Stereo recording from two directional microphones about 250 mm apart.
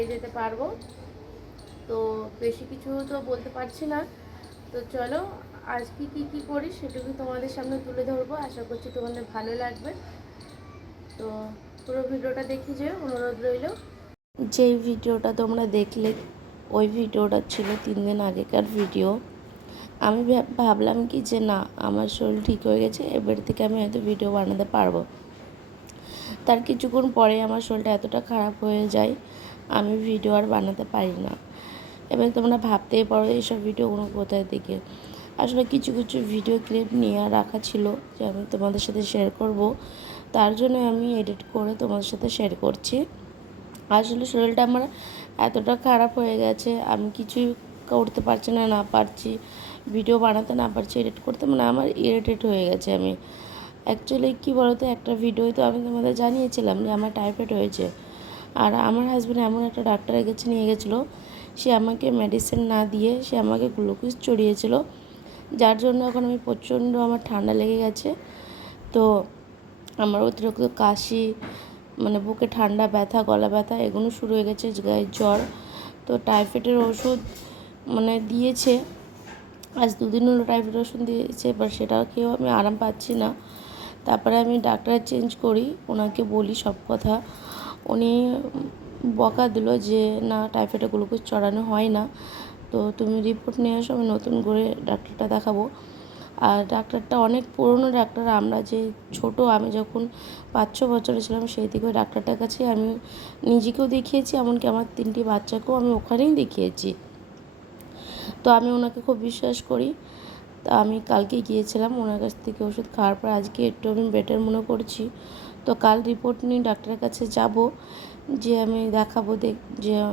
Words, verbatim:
যেতে পারবো। তো বেশি কিছু তো বলতে পারছি না। তো চলো আজকে কি কি করি সেটুকু তোমাদের সামনে তুলে ধরবো, আশা করছি তোমাদের ভালো লাগবে। তো পুরো ভিডিওটা দেখি যে অনুরোধ রইল। যেই ভিডিওটা তোমরা দেখলে ওই ভিডিওটা ছিল তিন দিন আগেকার ভিডিও। আমি ভাবলাম কি যে না আমার শরীর ঠিক হয়ে গেছে, এবার থেকে আমি হয়তো ভিডিও বানাতে পারবো। তার কিছুক্ষণ পরে আমার শরীরটা এতটা খারাপ হয়ে যায় আমি ভিডিও আর বানাতে পারি না। এবার তোমরা ভাবতেই পারো এইসব ভিডিওগুলো কোথায় থেকে। আসলে কিছু কিছু ভিডিও ক্লিপ নিয়ে রাখা ছিল যে আমি তোমাদের সাথে শেয়ার করব, তার জন্য আমি এডিট করে তোমাদের সাথে শেয়ার করছি। আসলে শরীরটা আমার এতটা খারাপ হয়ে গেছে আমি কিছুই করতে পারছি না না পারছি ভিডিও বানাতে না পারছি এডিট করতে, মানে আমার ইরিটেট হয়ে গেছে। আমি অ্যাকচুয়ালি কী বলতো, একটা ভিডিও তো আমি তোমাদের জানিয়েছিলাম যে আমার টাইফয়েড হয়েছে, আর আমার হাজব্যান্ড এমন একটা ডাক্তারের কাছে নিয়ে গেছিলো, সে আমাকে মেডিসিন না দিয়ে সে আমাকে গ্লুকোজ চড়িয়েছিল, যার জন্য এখন আমি প্রচণ্ড আমার ঠান্ডা লেগে গেছে। তো আমার অতিরিক্ত কাশি, মানে বুকে ঠান্ডা ব্যথা, গলা ব্যথা এগুলো শুরু হয়ে গেছে, গায়ে জ্বর। তো টাইফয়েডের ওষুধ মানে দিয়েছে, আজ দুদিন হলো টাইফয়েড ওষুধ দিয়েছে, এবার সেটাও খেয়েও আমি আরাম পাচ্ছি না। তারপরে আমি ডাক্তার চেঞ্জ করি, ওনাকে বলি সব কথা, উনি বকা দিল যে না টাইফয়েডে গ্লুকোজ চড়ানো হয় না, তো তুমি রিপোর্ট নিয়ে আসো, আমি নতুন করে ডাক্তারটা দেখাবো। আর ডাক্তারটা অনেক পুরনো ডাক্তার, আমরা যে ছোট আমি যখন পাঁচ ছ বছরে ছিলাম সেই থেকে ওই ডাক্তারটার কাছে আমি নিজেকেও দেখিয়েছি, এমনকি আমার তিনটি বাচ্চাকেও আমি ওখানেই দেখিয়েছি। তো আমি ওনাকে খুব বিশ্বাস করি। তা আমি কালকে গিয়েছিলাম ওনার কাছ থেকে ওষুধ খাওয়ার পর আজকে একটু আমি বেটার মনে করছি। তো কাল রিপোর্ট নিয়ে ডাক্তারের কাছে যাব, যে আমি দেখাবো দেখ যে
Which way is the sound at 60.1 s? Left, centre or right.
Right.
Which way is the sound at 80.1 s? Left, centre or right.
Right.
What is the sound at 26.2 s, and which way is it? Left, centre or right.
A woman's voice, right.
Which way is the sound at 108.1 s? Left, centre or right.
Right.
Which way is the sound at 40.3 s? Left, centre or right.
Right.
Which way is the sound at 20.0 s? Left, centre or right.
Right.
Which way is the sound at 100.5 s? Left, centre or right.
Right.